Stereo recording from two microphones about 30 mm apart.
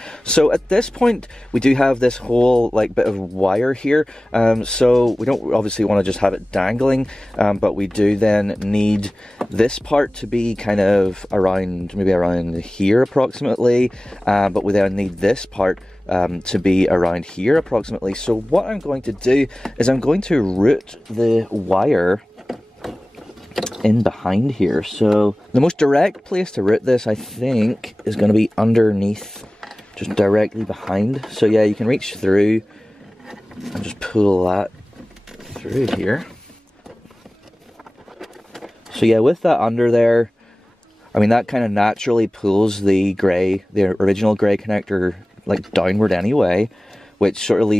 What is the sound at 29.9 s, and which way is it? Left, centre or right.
Speech, centre.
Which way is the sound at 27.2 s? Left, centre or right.
Centre.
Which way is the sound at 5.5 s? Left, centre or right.
Left.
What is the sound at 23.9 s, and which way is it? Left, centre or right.
Speech, centre.